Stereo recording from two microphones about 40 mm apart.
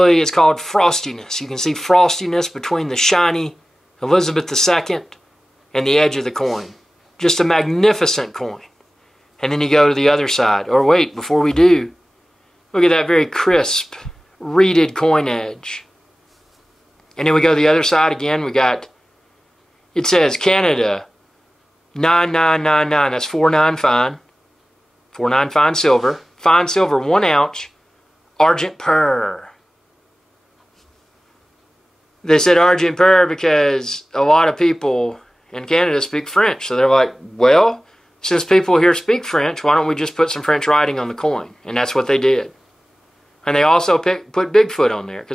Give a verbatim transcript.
It's called frostiness. You can see frostiness between the shiny Elizabeth the Second and the edge of the coin. Just a magnificent coin. And then you go to the other side. Or wait, before we do, look at that very crisp, reeded coin edge. And then we go to the other side again. We got, it says Canada, nine nine nine nine. That's four nine fine. four nine fine silver. Fine silver, one ounce. Argent pearl. They said argent pearl because a lot of people in Canada speak French. So they're like, well, since people here speak French, why don't we just put some French writing on the coin? And that's what they did. And they also pick, put Bigfoot on there.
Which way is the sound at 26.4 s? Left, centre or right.
Centre.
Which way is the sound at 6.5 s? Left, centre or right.
Centre.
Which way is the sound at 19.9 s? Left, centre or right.
Centre.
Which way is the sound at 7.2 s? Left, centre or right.
Centre.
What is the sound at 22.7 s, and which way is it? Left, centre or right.
Speech, centre.